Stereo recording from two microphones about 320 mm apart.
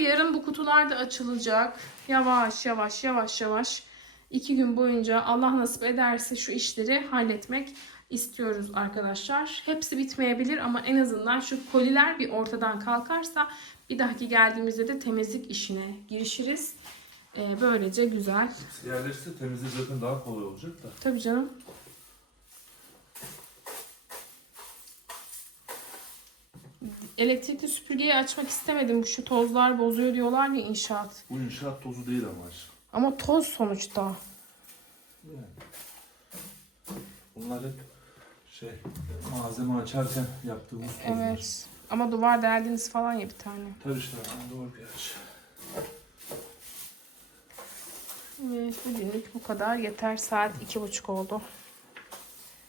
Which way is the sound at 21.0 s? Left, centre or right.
Centre.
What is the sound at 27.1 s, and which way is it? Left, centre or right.
A woman's voice, centre.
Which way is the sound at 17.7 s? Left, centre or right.
Centre.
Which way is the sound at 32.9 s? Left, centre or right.
Centre.